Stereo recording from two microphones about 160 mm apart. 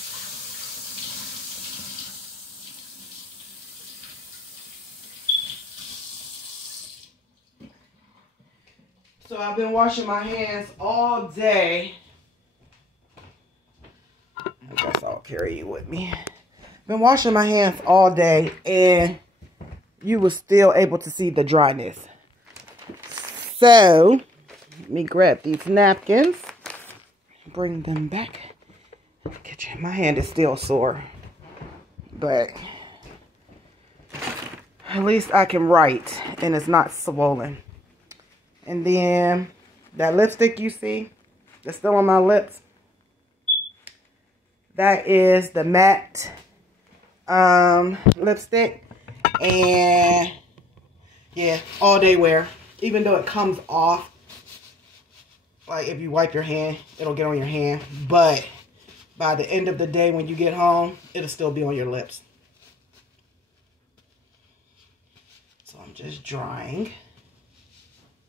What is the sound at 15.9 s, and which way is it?
Speech, 15° right (ahead or behind).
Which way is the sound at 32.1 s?
25° right (ahead or behind).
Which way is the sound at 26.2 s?
5° left (ahead or behind).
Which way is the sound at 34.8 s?
35° right (ahead or behind).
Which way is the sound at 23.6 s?
30° right (ahead or behind).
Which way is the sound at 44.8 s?
15° right (ahead or behind).